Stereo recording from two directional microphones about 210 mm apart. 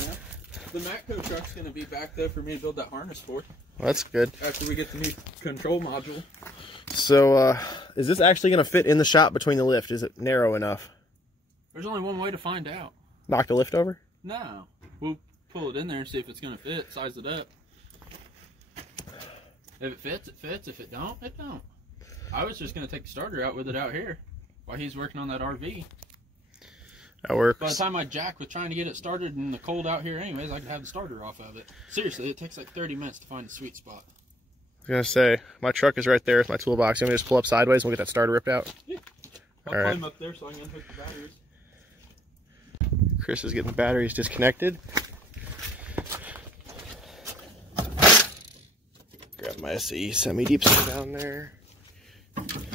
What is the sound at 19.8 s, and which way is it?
Speech, 40° right (ahead or behind).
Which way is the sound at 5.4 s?
55° left (ahead or behind).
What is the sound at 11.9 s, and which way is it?
Speech, 20° right (ahead or behind).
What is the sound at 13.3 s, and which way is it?
Speech, 15° left (ahead or behind).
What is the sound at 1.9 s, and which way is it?
Speech, 50° left (ahead or behind).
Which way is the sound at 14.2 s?
20° right (ahead or behind).